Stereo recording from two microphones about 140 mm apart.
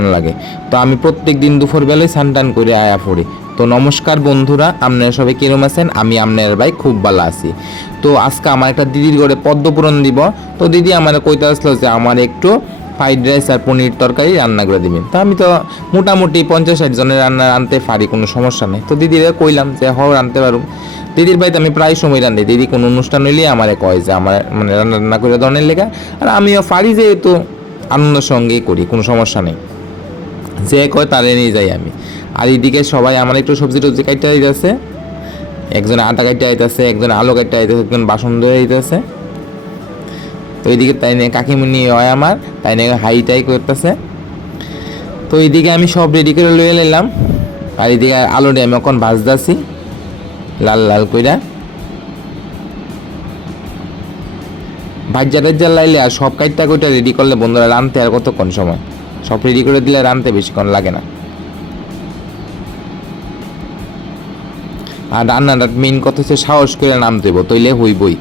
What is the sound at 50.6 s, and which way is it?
A man's voice, 35° left (ahead or behind).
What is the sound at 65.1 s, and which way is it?
A man's voice, 35° left (ahead or behind).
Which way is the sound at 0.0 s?
40° left (ahead or behind).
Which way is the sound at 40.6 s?
30° left (ahead or behind).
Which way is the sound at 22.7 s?
20° left (ahead or behind).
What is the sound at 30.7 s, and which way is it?
A man's voice, 30° left (ahead or behind).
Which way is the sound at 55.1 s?
35° left (ahead or behind).